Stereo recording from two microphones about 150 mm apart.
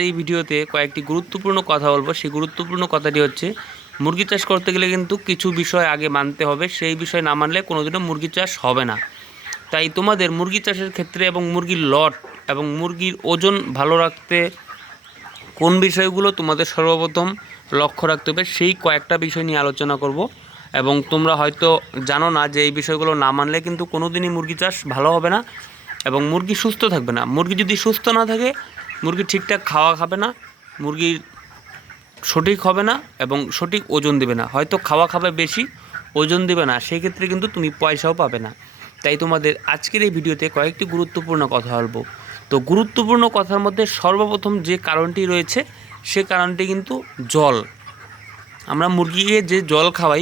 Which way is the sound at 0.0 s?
5° right (ahead or behind).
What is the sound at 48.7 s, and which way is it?
Speech, centre (ahead or behind).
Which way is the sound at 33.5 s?
5° right (ahead or behind).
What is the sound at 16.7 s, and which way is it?
Speech, 25° left (ahead or behind).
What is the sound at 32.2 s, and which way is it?
Speech, 5° right (ahead or behind).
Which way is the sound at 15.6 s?
20° left (ahead or behind).